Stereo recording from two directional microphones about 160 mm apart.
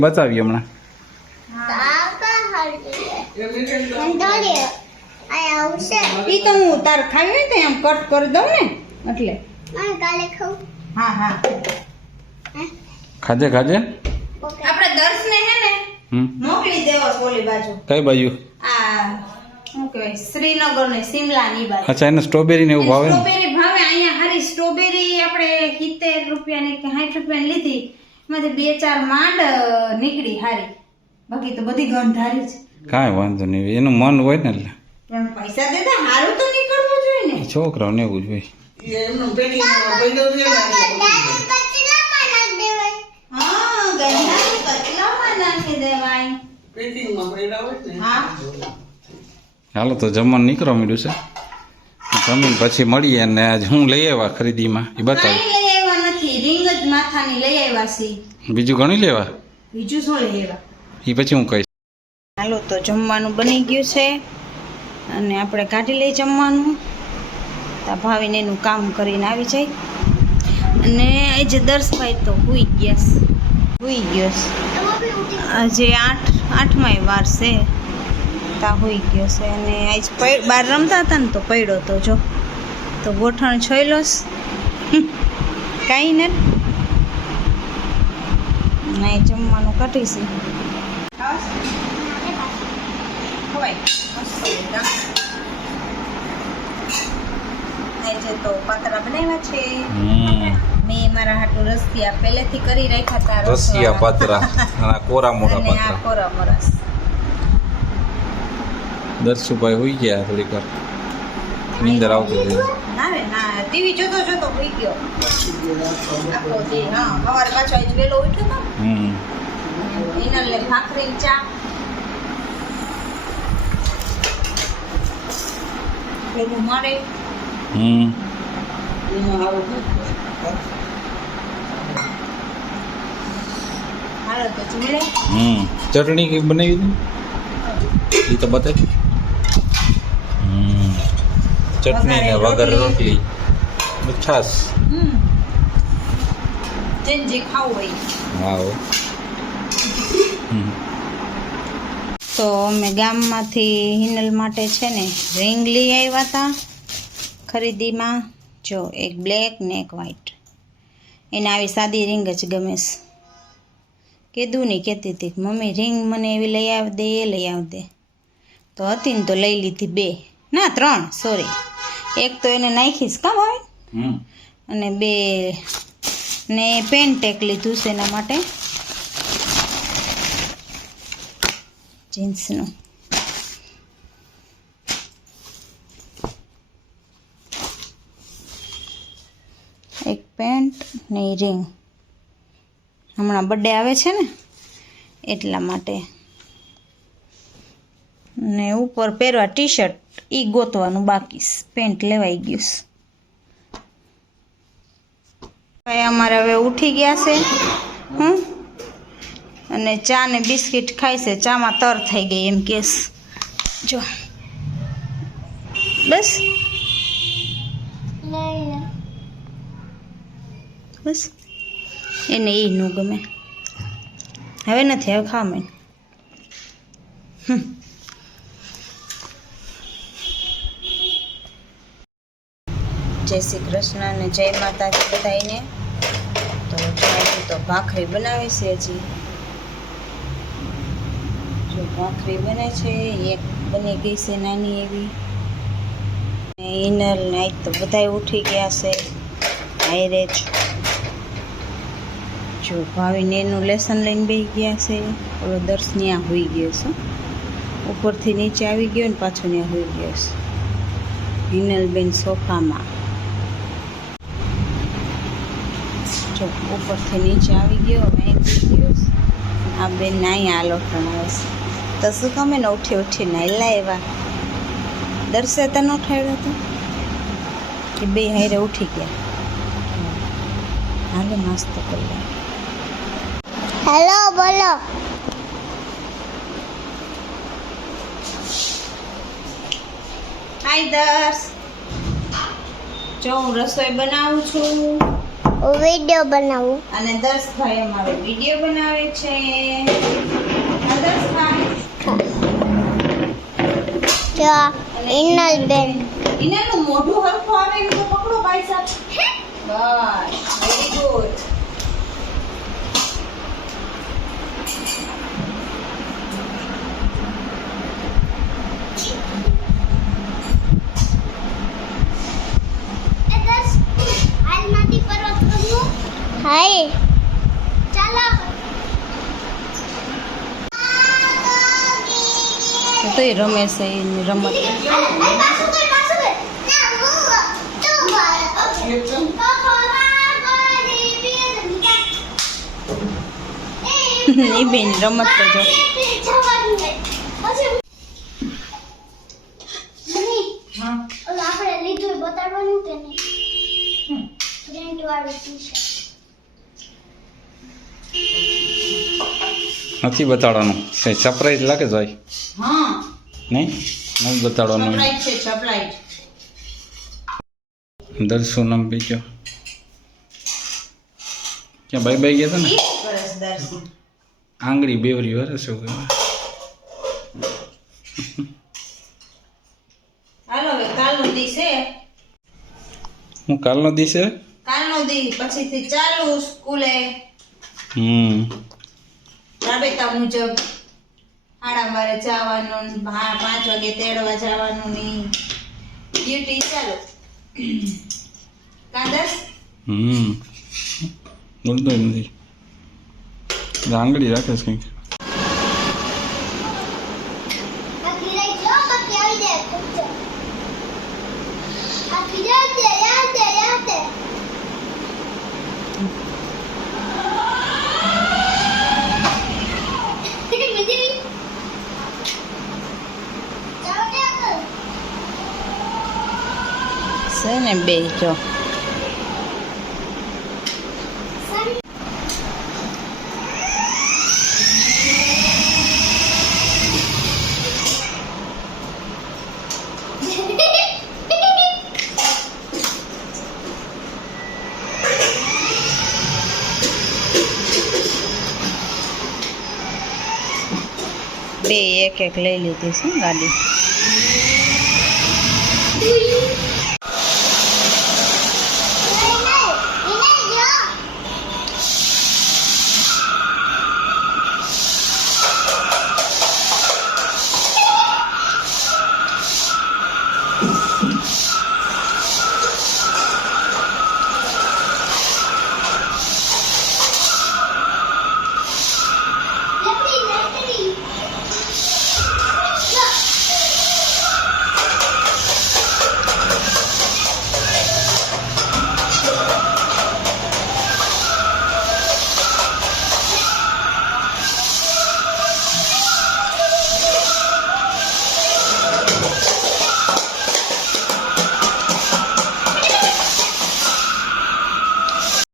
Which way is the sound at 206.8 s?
5° left (ahead or behind).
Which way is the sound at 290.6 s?
10° left (ahead or behind).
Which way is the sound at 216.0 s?
5° left (ahead or behind).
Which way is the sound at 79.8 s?
5° right (ahead or behind).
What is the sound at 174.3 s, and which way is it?
A woman's voice, 5° left (ahead or behind).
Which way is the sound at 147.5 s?
Centre (ahead or behind).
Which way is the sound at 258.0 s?
10° left (ahead or behind).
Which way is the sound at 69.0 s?
Centre (ahead or behind).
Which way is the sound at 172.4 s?
15° left (ahead or behind).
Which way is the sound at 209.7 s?
5° left (ahead or behind).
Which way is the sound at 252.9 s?
5° left (ahead or behind).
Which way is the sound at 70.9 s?
Centre (ahead or behind).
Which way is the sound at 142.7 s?
10° left (ahead or behind).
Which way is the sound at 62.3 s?
15° left (ahead or behind).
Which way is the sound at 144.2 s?
5° left (ahead or behind).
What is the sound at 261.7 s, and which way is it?
Speech, 10° left (ahead or behind).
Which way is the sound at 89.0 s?
5° right (ahead or behind).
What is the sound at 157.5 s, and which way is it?
Speech, 10° left (ahead or behind).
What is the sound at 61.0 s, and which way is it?
A man's voice, centre (ahead or behind).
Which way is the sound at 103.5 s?
Centre (ahead or behind).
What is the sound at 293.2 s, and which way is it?
Speech, 10° left (ahead or behind).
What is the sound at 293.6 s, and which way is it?
A child's voice, 5° right (ahead or behind).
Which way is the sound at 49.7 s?
5° left (ahead or behind).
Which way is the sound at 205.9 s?
5° left (ahead or behind).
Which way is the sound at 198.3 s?
10° left (ahead or behind).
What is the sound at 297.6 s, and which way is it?
A woman's voice, 35° right (ahead or behind).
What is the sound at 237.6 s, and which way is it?
Speech, centre (ahead or behind).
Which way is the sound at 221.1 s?
10° left (ahead or behind).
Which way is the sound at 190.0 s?
20° left (ahead or behind).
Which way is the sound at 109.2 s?
5° left (ahead or behind).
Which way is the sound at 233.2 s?
5° left (ahead or behind).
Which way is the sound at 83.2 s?
Centre (ahead or behind).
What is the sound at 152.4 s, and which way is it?
Speech, 5° left (ahead or behind).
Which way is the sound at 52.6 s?
20° left (ahead or behind).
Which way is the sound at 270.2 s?
Centre (ahead or behind).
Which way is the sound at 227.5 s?
5° left (ahead or behind).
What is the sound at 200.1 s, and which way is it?
A woman's voice, 10° left (ahead or behind).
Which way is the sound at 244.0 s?
30° right (ahead or behind).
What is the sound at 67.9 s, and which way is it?
A man's voice, centre (ahead or behind).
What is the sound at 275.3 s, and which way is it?
Speech, centre (ahead or behind).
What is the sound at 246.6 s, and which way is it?
Speech, 5° left (ahead or behind).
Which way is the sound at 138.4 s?
Centre (ahead or behind).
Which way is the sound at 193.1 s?
15° left (ahead or behind).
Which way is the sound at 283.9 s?
25° right (ahead or behind).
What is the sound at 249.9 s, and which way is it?
Speech, 5° left (ahead or behind).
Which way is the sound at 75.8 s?
Centre (ahead or behind).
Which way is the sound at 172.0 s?
5° left (ahead or behind).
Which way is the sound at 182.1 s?
Centre (ahead or behind).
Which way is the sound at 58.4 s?
5° left (ahead or behind).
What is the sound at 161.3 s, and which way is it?
A woman's voice, 5° left (ahead or behind).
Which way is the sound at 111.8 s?
5° left (ahead or behind).